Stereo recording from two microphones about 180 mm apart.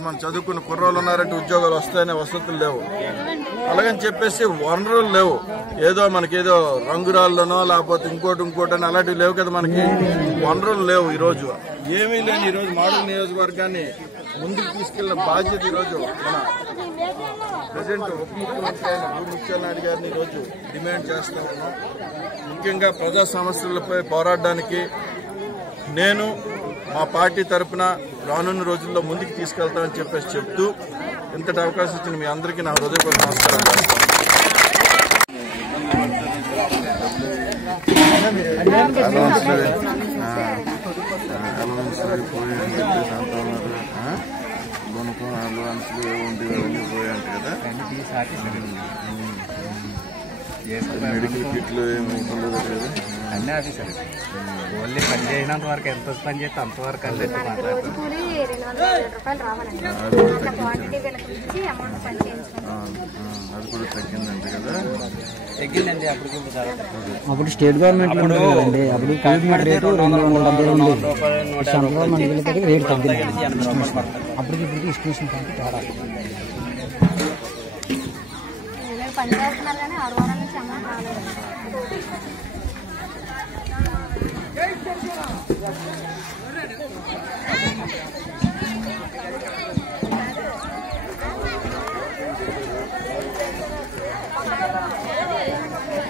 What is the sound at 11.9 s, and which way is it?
A man's voice, 35° right (ahead or behind).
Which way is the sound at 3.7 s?
Centre (ahead or behind).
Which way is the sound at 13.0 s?
65° right (ahead or behind).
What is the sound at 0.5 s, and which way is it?
A man's voice, 10° left (ahead or behind).